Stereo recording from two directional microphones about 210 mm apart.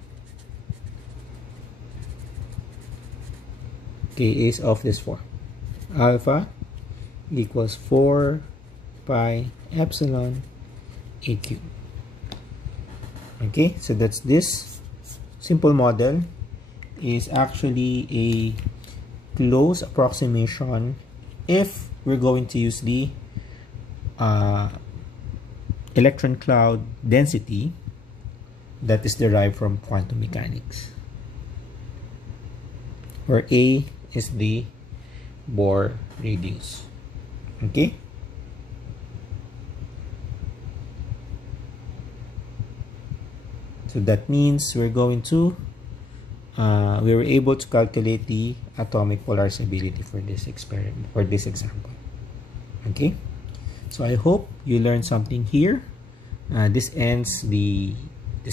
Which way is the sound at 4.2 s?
20° left (ahead or behind).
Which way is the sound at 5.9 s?
25° left (ahead or behind).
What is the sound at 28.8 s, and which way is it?
Speech, 15° left (ahead or behind).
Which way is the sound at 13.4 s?
10° left (ahead or behind).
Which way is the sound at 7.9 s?
25° left (ahead or behind).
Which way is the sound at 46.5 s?
25° left (ahead or behind).